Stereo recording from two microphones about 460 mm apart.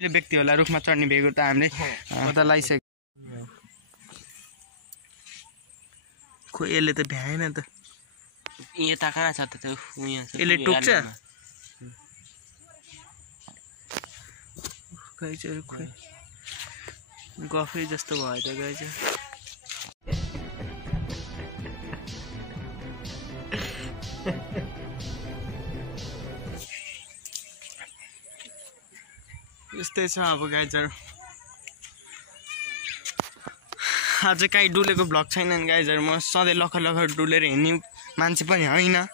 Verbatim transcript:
व्यक्तिहरूलाई रुखमा चढ्ने भएको त हामीले पत्ता लगाइसक्यो। खो यसले त भ्याएन त। यता कहाँ छ त त्यो यसले टोक्छ गाइजहरु खोइ गफै जस्तो भयो त गाइज। यस्तै छ अब गाइजहरु। आज कहीँ डुलेको भ्लग छैन गाइजहरु। म सधैँ लखर लखर डुलेर हिँड्ने मान्छे पनि होइन।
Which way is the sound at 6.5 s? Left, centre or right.
Right.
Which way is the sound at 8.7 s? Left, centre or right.
Right.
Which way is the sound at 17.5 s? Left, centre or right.
Right.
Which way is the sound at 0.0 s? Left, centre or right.
Right.